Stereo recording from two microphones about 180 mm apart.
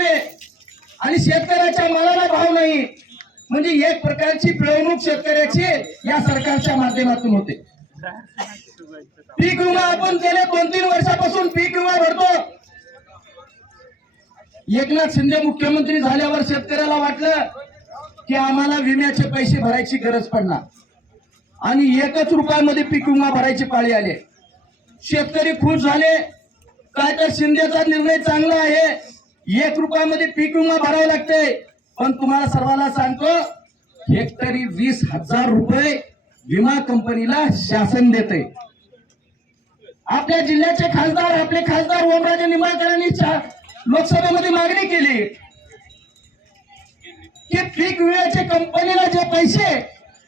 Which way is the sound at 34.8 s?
60° left (ahead or behind).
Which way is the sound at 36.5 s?
45° left (ahead or behind).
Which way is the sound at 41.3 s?
50° left (ahead or behind).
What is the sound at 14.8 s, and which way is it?
Speech, 35° left (ahead or behind).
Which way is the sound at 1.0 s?
50° left (ahead or behind).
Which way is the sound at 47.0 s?
65° left (ahead or behind).